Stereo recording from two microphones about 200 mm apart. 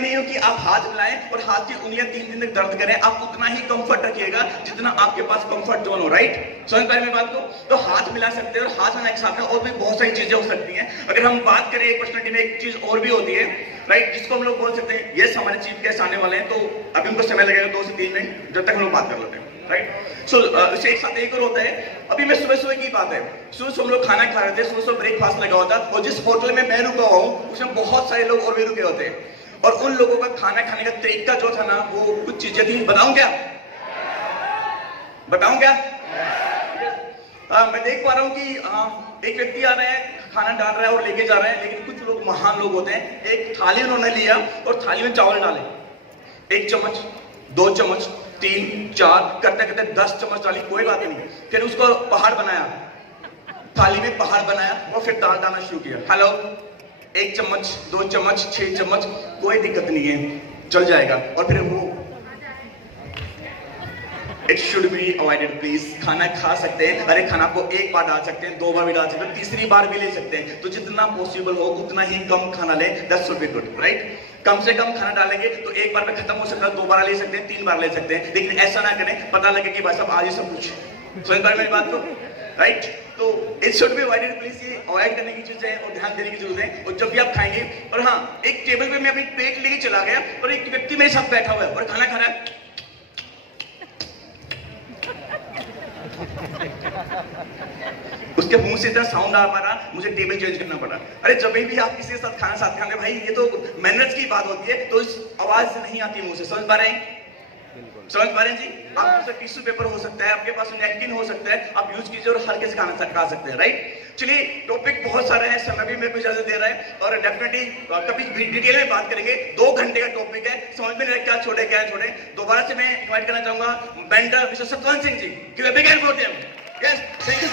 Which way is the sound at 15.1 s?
60° right (ahead or behind).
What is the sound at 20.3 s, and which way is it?
A man's voice, 65° right (ahead or behind).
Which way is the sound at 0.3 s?
55° right (ahead or behind).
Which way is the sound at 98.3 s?
65° right (ahead or behind).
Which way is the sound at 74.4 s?
65° right (ahead or behind).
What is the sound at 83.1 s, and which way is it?
A man's voice, 60° right (ahead or behind).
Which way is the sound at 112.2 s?
60° right (ahead or behind).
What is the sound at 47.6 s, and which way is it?
A man's voice, 55° right (ahead or behind).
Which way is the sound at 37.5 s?
60° right (ahead or behind).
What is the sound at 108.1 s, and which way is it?
A man's voice, 60° right (ahead or behind).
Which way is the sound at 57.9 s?
60° right (ahead or behind).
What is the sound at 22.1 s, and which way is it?
A man's voice, 60° right (ahead or behind).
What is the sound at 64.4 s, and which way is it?
A man's voice, 60° right (ahead or behind).